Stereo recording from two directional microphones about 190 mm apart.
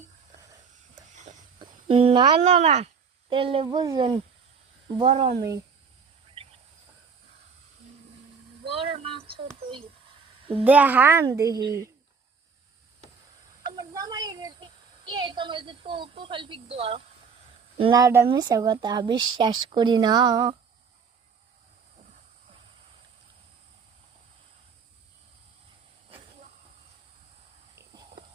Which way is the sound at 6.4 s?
30° right (ahead or behind).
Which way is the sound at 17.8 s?
25° right (ahead or behind).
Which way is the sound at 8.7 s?
30° right (ahead or behind).